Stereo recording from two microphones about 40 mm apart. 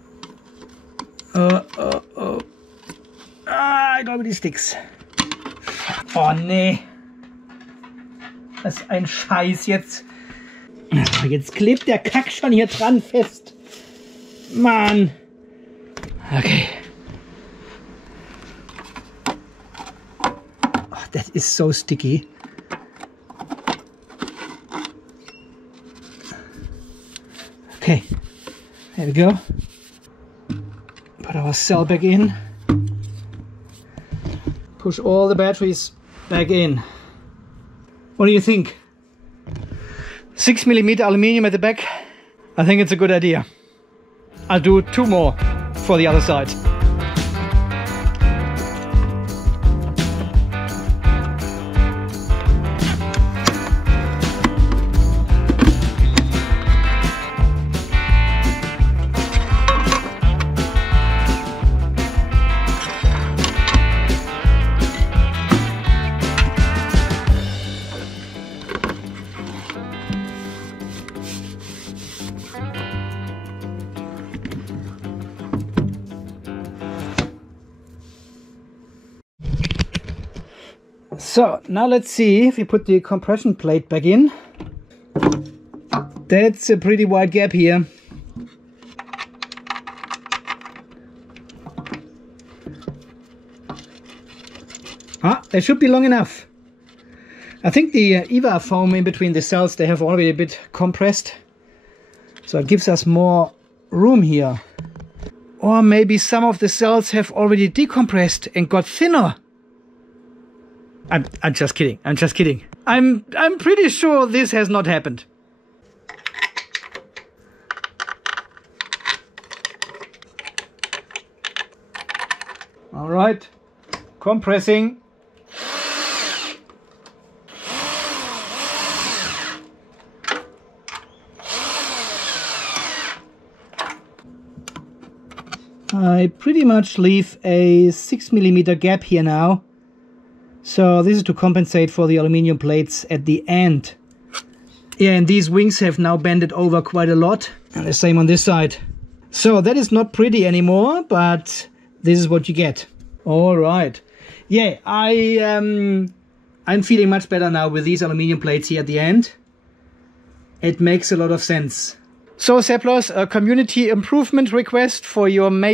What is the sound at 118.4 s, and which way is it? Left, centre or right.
Computer keyboard, centre.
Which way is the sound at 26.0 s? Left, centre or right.
Right.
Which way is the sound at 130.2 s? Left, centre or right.
Right.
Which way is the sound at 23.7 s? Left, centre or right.
Right.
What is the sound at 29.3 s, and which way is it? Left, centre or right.
Speech, right.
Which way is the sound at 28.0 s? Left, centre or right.
Right.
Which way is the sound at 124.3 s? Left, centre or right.
Right.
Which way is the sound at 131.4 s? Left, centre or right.
Right.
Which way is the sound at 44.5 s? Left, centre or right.
Centre.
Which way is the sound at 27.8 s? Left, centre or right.
Right.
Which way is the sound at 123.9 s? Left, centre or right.
Right.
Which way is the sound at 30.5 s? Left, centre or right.
Right.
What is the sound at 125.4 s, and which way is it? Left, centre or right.
Drill, right.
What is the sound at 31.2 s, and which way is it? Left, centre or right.
Speech, right.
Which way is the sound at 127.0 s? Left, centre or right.
Right.